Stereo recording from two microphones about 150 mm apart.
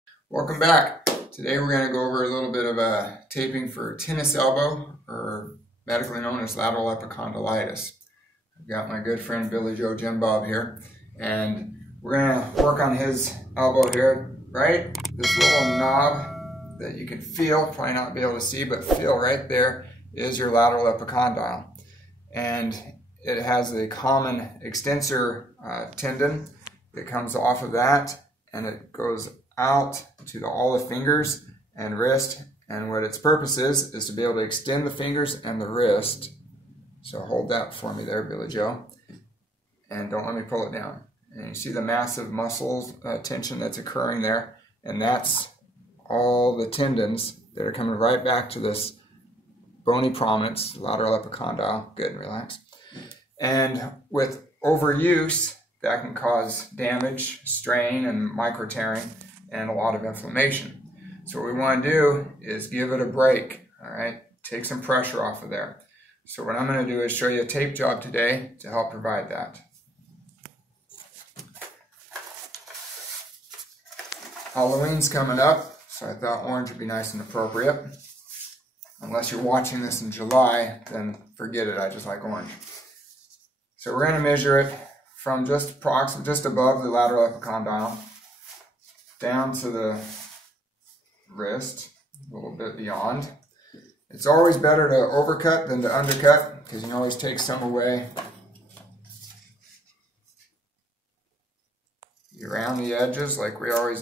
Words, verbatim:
Welcome back. Today we're going to go over a little bit of a taping for tennis elbow, or medically known as lateral epicondylitis. I've got my good friend Billy Joe Jim Bob here, and we're going to work on his elbow here, right? This little knob that you can feel, probably not be able to see, but feel right there is your lateral epicondyle. And it has a common extensor uh, tendon that comes off of that, and it goes out to the, all the fingers and wrist, and what its purpose is is to be able to extend the fingers and the wrist. So hold that for me there, Billy Joe, and don't let me pull it down. And you see the massive muscle uh, tension that's occurring there, and that's all the tendons that are coming right back to this bony prominence, lateral epicondyle. Good, and relax. And with overuse, that can cause damage, strain, and micro tearing, and a lot of inflammation. So what we want to do is give it a break, all right? Take some pressure off of there. So what I'm going to do is show you a tape job today to help provide that. Halloween's coming up, so I thought orange would be nice and appropriate. Unless you're watching this in July, then forget it, I just like orange. So we're going to measure it from just approximately just above the lateral epicondyle down to the wrist, a little bit beyond. It's always better to overcut than to undercut, because you can always take some away. Around the edges like we always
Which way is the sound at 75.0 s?
20° left (ahead or behind).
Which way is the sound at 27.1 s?
15° left (ahead or behind).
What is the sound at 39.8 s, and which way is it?
Speech, 15° left (ahead or behind).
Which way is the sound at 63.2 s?
15° left (ahead or behind).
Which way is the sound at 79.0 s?
10° left (ahead or behind).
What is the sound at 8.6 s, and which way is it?
A man's voice, 10° left (ahead or behind).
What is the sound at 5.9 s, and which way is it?
A man's voice, 15° left (ahead or behind).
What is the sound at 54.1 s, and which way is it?
Speech, 20° left (ahead or behind).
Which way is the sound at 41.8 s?
20° left (ahead or behind).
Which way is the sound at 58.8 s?
Centre (ahead or behind).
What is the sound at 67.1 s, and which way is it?
Speech, 10° left (ahead or behind).